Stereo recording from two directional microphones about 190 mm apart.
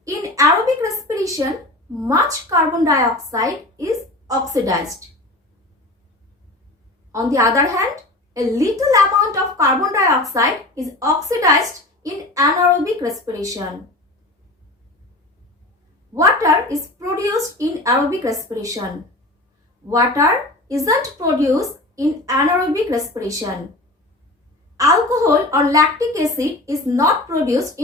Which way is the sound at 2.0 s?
20° right (ahead or behind).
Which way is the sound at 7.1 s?
15° right (ahead or behind).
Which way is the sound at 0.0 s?
15° right (ahead or behind).